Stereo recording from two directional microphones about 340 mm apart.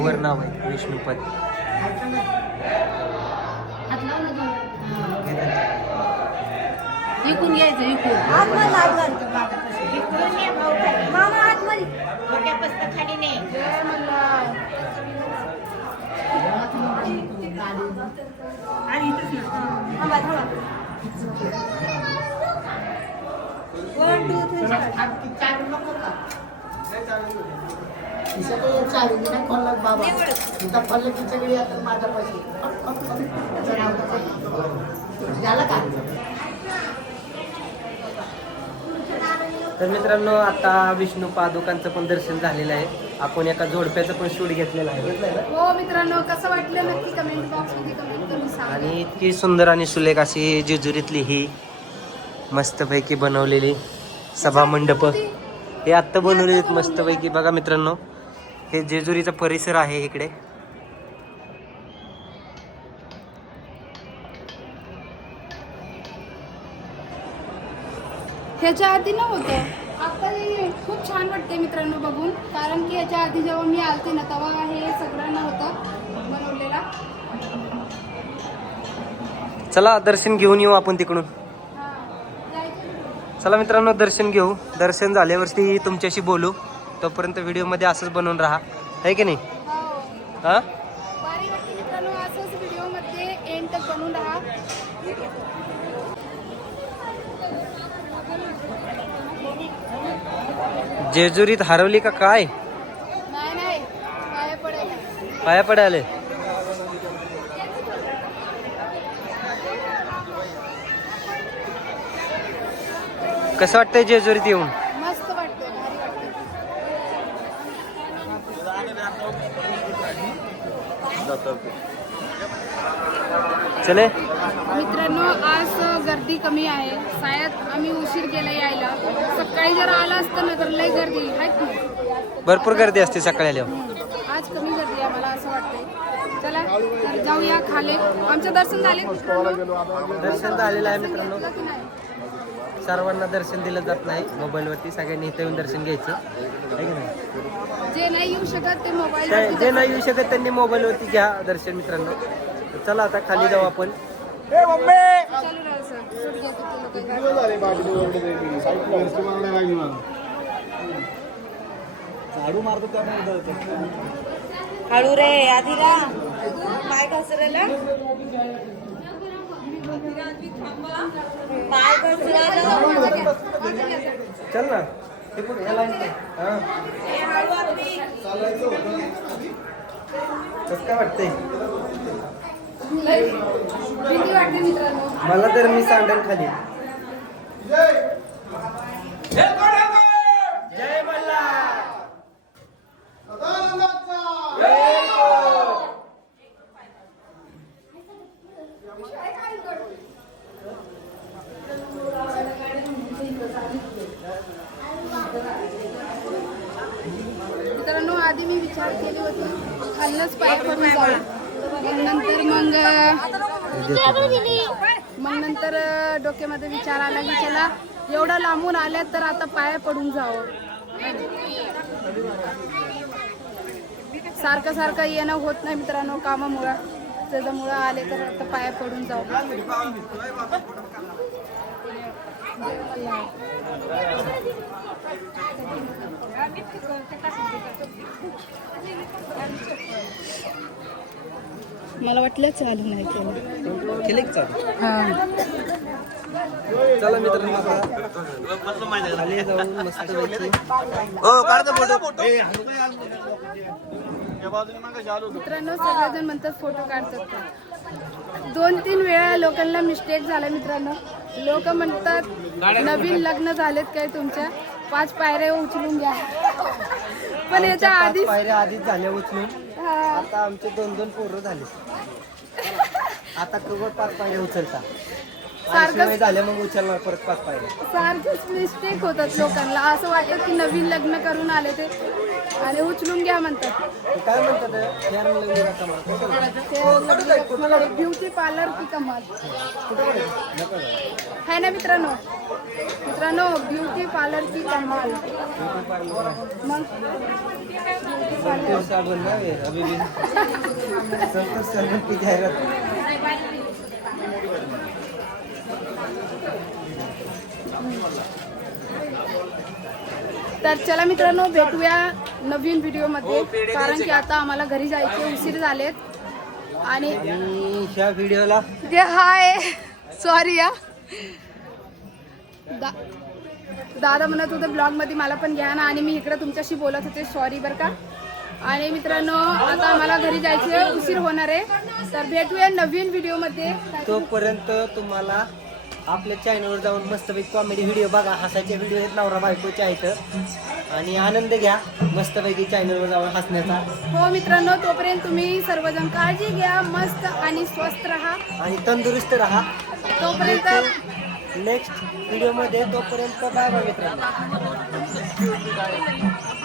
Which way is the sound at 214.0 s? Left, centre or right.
Centre.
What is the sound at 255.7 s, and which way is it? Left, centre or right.
Speech, centre.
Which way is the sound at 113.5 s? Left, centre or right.
Centre.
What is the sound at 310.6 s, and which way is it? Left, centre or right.
A woman's voice, centre.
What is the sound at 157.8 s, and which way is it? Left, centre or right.
Speech, centre.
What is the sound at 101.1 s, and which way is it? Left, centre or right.
Speech, centre.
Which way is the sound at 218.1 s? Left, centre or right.
Centre.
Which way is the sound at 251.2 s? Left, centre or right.
Centre.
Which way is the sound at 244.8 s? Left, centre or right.
Centre.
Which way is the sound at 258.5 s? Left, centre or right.
Centre.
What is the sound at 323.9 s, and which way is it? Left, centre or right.
A woman's voice, centre.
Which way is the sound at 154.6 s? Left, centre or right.
Centre.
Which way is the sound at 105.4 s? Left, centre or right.
Centre.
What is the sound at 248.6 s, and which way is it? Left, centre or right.
Speech, centre.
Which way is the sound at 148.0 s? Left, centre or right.
Centre.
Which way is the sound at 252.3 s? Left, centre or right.
Left.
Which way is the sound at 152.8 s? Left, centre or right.
Centre.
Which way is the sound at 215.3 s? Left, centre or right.
Centre.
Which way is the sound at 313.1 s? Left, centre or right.
Centre.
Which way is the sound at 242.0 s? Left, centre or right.
Centre.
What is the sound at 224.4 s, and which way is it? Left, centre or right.
A woman's voice, centre.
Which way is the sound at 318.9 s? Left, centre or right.
Centre.